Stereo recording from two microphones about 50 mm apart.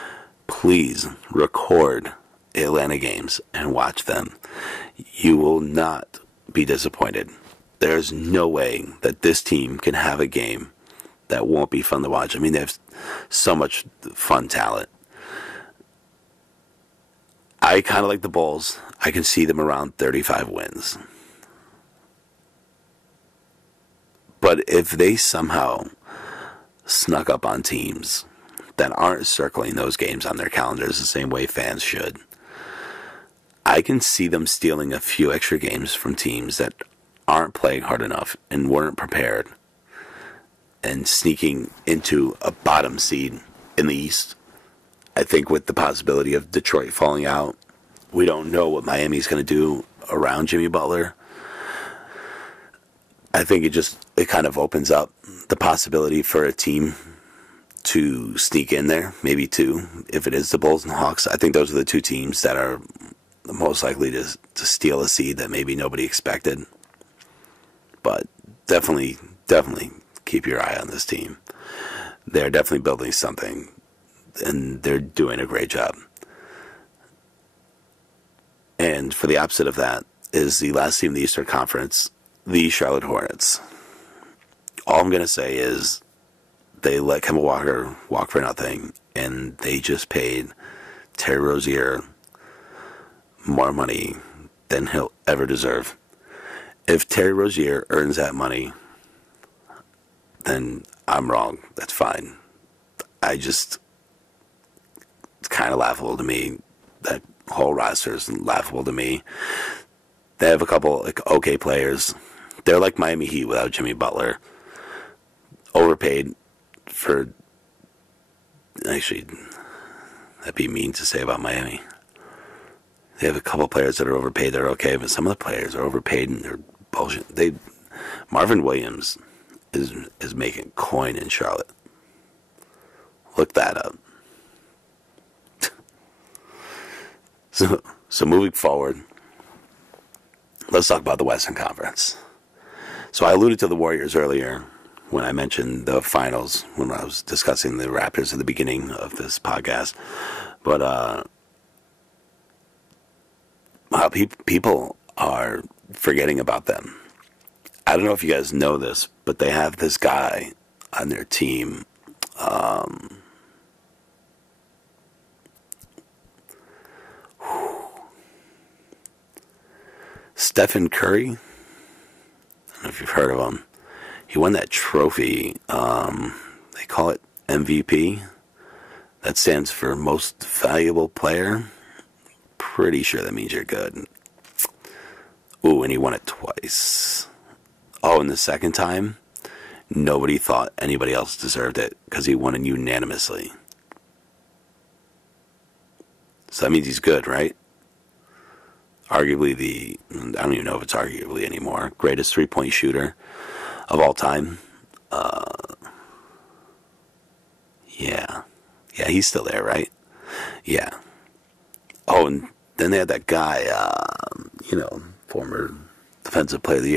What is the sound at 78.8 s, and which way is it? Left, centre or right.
Speech, centre.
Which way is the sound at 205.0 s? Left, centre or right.
Centre.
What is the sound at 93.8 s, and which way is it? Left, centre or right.
Speech, centre.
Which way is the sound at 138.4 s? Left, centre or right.
Centre.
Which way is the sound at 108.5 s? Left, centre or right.
Centre.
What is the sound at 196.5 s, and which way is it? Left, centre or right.
Speech, centre.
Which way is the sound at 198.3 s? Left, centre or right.
Centre.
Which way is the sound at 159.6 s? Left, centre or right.
Centre.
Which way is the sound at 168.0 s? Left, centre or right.
Centre.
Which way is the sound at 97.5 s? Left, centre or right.
Centre.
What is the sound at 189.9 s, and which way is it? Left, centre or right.
Speech, centre.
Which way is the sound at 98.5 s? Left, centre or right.
Left.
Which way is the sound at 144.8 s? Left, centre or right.
Left.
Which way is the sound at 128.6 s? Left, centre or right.
Centre.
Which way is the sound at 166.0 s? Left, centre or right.
Centre.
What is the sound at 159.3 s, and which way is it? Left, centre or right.
Speech, centre.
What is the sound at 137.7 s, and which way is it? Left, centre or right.
Speech, centre.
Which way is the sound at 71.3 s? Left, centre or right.
Centre.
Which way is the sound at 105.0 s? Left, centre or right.
Centre.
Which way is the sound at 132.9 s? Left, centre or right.
Centre.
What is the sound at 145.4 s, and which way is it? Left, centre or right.
Speech, centre.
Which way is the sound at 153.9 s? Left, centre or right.
Centre.